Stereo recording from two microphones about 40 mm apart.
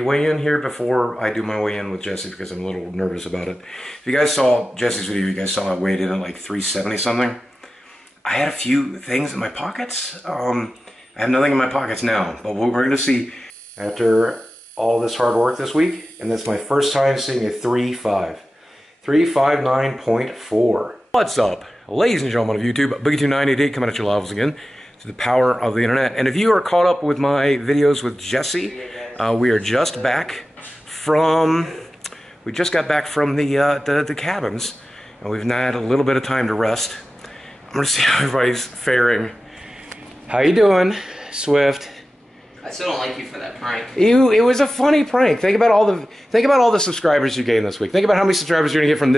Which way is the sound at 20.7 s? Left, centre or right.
Centre.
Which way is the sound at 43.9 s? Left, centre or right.
Centre.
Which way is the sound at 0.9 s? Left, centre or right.
Centre.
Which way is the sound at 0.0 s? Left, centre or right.
Centre.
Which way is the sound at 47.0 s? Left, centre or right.
Centre.